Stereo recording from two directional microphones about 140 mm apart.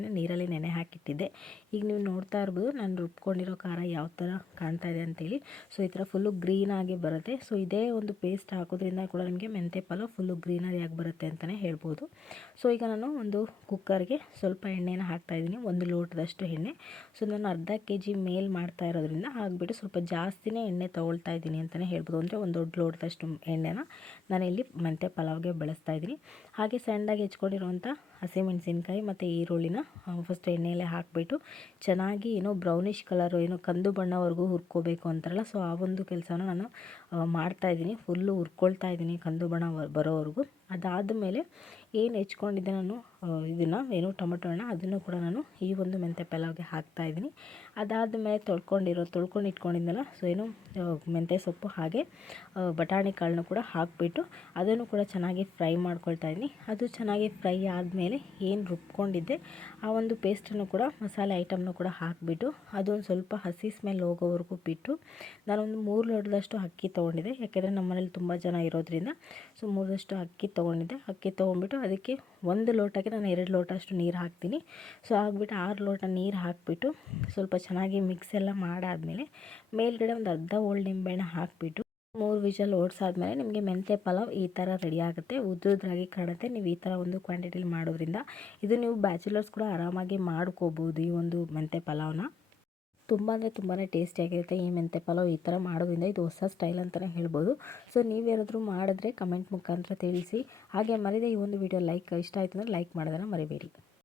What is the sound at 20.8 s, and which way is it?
Speech, 10° left (ahead or behind).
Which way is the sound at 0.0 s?
10° left (ahead or behind).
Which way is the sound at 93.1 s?
30° left (ahead or behind).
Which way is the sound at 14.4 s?
5° left (ahead or behind).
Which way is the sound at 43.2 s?
20° left (ahead or behind).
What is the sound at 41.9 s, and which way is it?
Speech, 5° left (ahead or behind).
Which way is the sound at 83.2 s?
10° left (ahead or behind).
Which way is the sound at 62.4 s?
Centre (ahead or behind).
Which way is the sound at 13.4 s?
20° left (ahead or behind).